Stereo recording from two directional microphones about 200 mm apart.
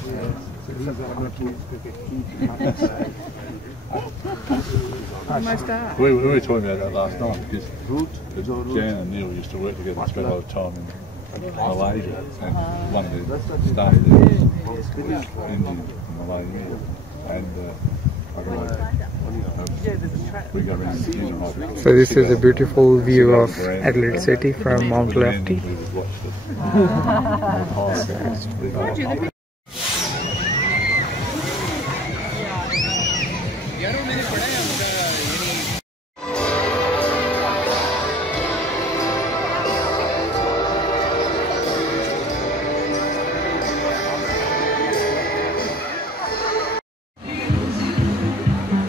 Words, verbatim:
Almost are. We, we were talking about that last night because Jan and Neil used to work together and spend a lot of time in Malaysia, and one of the staff there was Indian in Malaysia, and uh, I got we got around to dinner. So this is a beautiful view of Adelaide City from Mount Lofty.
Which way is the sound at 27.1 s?
5° left (ahead or behind).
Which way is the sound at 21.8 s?
10° right (ahead or behind).